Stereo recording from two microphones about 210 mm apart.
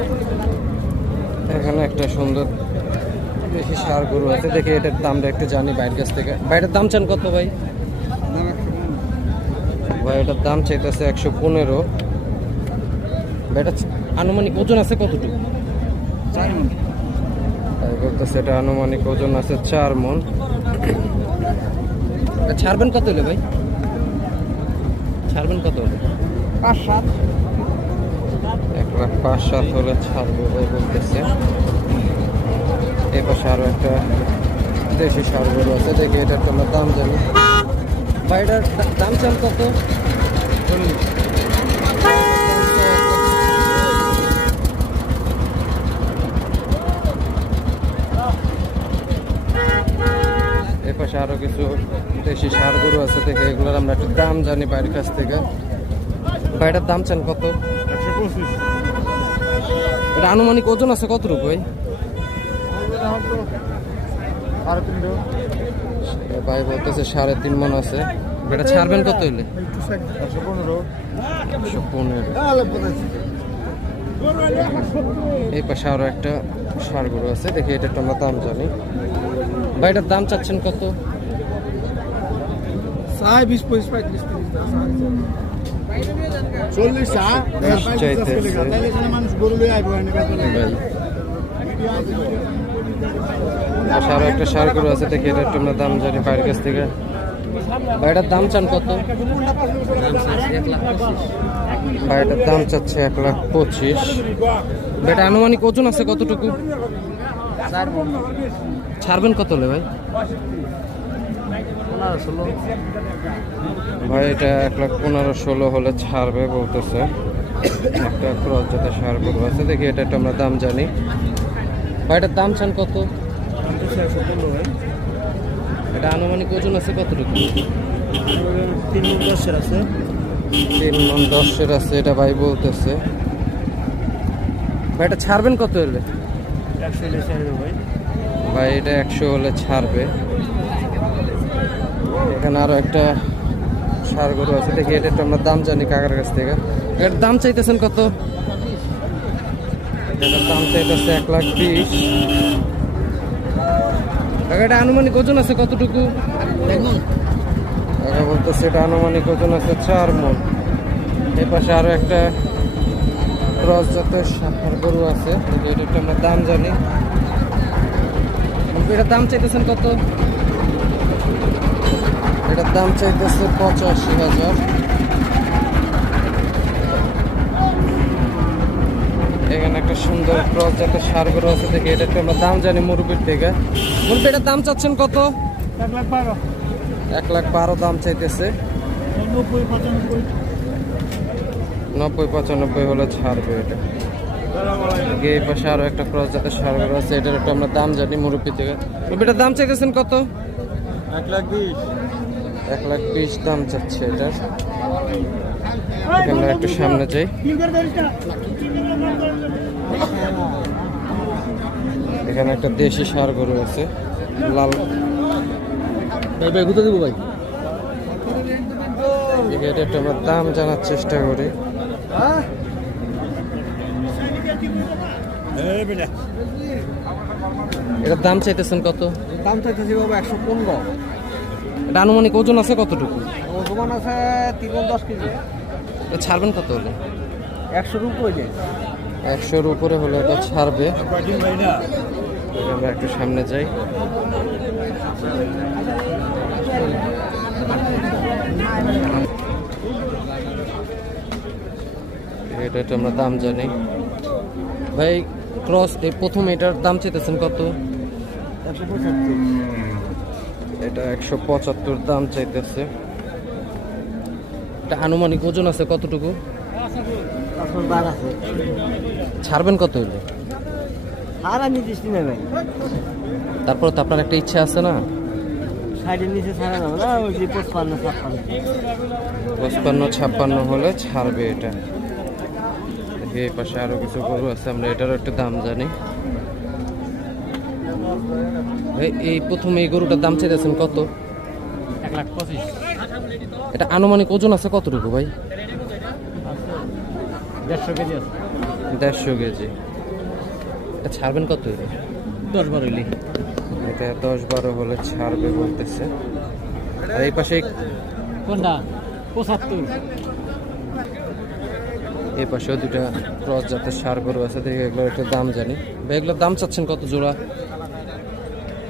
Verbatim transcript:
এখানে একটা সুন্দর বেশি সার গরু আছে, দেখে এটার দামটা একটু জানি বাইরের কাছ থেকে। ভাইটার দাম চান কত ভাই? ভাই এটার দাম চাইতেছে একশো পনেরো। ভাইটা আনুমানিক ওজন আছে কতটুকু? তাই বলতেছে এটা আনুমানিক ওজন আছে চার মন। ছাড়বেন কত হলে ভাই? ছাড়বেন কত হলে? পাঁচ সাত এক লাখ পাঁচ সাত হলে ছাড়বে ভাই বলতেছে। এই পাশে আরো একটা দেশি ষাঁড় গরু আছে, দেখি এটার তোমার দাম জানি। ভাই এটার দাম চান কত? এই পাশে আরো কিছু দেশি ষাঁড় গরু আছে, দেখে এগুলোর আমরা একটু দাম জানি বাইরের কাছ থেকে। ভাইটার দাম চান কত? একশো পঁচিশ। এটা আনুমানিক ওজন আছে কতটুকু ভাই? ভাই বলতেছে সাড়ে তিন মন আছে। এটা ছাড়বেন কত হইলে? একশো পনেরো। একশো পনেরো। এই পাশে আরো একটা ষাঁড় গরু আছে, দেখি এটা আমরা দাম জানি। ভাই এটার দাম চাচ্ছেন কত? বিশ পঁচিশ পঁয়ত্রিশ চল্লিশ আরো একটা ষাঁড় গরু আছে, দেখি এটা একটু আমরা দাম জানি বাইরের কাছ থেকে। ভাইটার দাম চান কত? ভাইটার দাম চাচ্ছে এক লাখ পঁচিশ। ভাইটা আনুমানিক ওজন আছে কতটুকু? ছাড়বেন কত হলে ভাই? ভাই এটা এক লাখ পনেরো ষোলো হলে ছাড়বে বলতেছে। একটা ক্রস জাতের ষাঁড় গরু আছে, দেখি এটা একটু আমরা দাম জানি। ভাইটার দাম চান কত? এটা আনুমানিক ওজন আছে কতটুকু? তিন মন দশের আছে। তিন মন দশের আছে এটা ভাই বলতেছে। ভাই এটা ছাড়বেন কত হলে? একশো হলে ছাড়বে ভাই। ভাই এটা একশো হলে ছাড়বে। এখানে আরো একটা ষাঁড় গরু আছে, দেখি এটা একটু আমরা দাম জানি কাকার কাছ থেকে। এটার দাম চাইতেছেন কত? এটার দাম চাইতেছে এক লাখ বিশ। এটা আনুমানিক ওজন আছে কতটুকু? কাকা বলতেছে এটা আনুমানিক ওজন আছে চার মন। এই পাশে আরো একটা ক্রস জাতের সার গরু আছে, এটা একটু আমরা দাম জানি। এটার দাম চাইতেছেন কত? এটার দাম চাইতেছে পঁচাশি হাজার। এখানে একটা সুন্দর ক্রস জাতের সার গরু আছে, দেখি এটা একটু আমরা দাম জানি মুরব্বির থেকে। মুরব্বি এটার দাম চাচ্ছেন কত? এক লাখ বারো। এক লাখ বারো দাম চাইতেছে। নব্বই পঁচানব্বই নব্বই পঁচানব্বই হলে ছাড়বে এটা। এই পাশে আরো একটা ক্রস জাতের সার গরু আছে, এটার একটু আমরা দাম জানি মুরব্বির থেকে। এটার দাম চাইতেছেন কত? এক লাখ বিশ। এক লাখ বিশ দাম চাচ্ছে এটার। আমরা একটু সামনে যাই। এখানে একটা দেশি ষাঁড় গরু আছে লাল। ভাই ভাই কোথায় দেবো ভাই? এটা একটু আমরা দাম জানার চেষ্টা করি। এটার দাম চাইতেছেন কত? দাম চাইতেছি বাবা একশো পনেরো। এটা আনুমানিক ওজন আছে কতটুকু? ওজন আছে তিন দশ কেজি। ছাড়বেন কত হলে? একশোর উপরে। একশোর উপরে হলে এটা ছাড়বে। আমরা একটু সামনে যাই। এটা একটু আমরা দাম জানি। ভাই ক্রস প্রথম এটার দাম চাইতেছেন কত? এটা একশো পঁচাত্তর দাম চাইতেছে। এটা আনুমানিক ওজন আছে কতটুকু? ছাড়বেন কত হইলে? তারপর তো আপনার একটা ইচ্ছা আছে না? পঁচপান্ন ছাপ্পান্ন হলে ছাড়বে এটা। এই পাশে আরো কিছু গরু আছে, আমরা এটারও একটু দাম জানি। এই প্রথমে এই গরুটার দাম চাইতেছেন কত? এক লাখ পঁচিশ। এটা আনুমানিক ওজন আছে কতটুকু ভাই? দেড়শো কেজি আছে। দেড়শো কেজি। এটা ছাড়বেন কত? দশ বারো হইলে। এটা দশ বারো হলে ছাড়বে বলতেছে। আর এই পাশে কোনটা? পঁচাত্তর। এই পাশেও দুটা ক্রস জাতের ষাঁড় গরু আছে, দেখে এগুলোর একটু দাম জানি। ভাই এগুলোর দাম চাচ্ছেন কত জোড়া?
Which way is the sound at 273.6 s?
25° right (ahead or behind).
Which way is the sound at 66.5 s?
20° left (ahead or behind).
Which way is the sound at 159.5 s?
5° right (ahead or behind).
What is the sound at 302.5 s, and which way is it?
Speech, 50° right (ahead or behind).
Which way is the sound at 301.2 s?
35° right (ahead or behind).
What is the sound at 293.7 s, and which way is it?
Speech, 25° right (ahead or behind).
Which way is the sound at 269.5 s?
15° right (ahead or behind).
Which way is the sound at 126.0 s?
35° right (ahead or behind).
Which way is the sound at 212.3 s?
25° left (ahead or behind).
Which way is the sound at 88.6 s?
35° right (ahead or behind).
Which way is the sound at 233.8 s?
5° left (ahead or behind).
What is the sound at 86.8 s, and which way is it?
Speech, 40° right (ahead or behind).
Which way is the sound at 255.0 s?
30° right (ahead or behind).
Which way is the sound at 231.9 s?
35° left (ahead or behind).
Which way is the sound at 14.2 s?
30° right (ahead or behind).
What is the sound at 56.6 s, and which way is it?
Speech, 5° left (ahead or behind).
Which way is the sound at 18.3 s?
10° right (ahead or behind).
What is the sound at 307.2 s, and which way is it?
Speech, 10° right (ahead or behind).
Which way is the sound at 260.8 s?
5° right (ahead or behind).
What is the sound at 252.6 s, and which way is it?
Speech, 5° left (ahead or behind).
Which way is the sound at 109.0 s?
35° left (ahead or behind).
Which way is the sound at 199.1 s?
35° right (ahead or behind).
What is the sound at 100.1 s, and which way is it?
Speech, 65° left (ahead or behind).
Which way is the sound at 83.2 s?
60° left (ahead or behind).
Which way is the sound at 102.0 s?
10° left (ahead or behind).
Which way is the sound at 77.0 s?
15° left (ahead or behind).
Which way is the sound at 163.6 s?
15° right (ahead or behind).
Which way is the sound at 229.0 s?
55° left (ahead or behind).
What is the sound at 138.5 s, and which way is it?
Speech, 5° right (ahead or behind).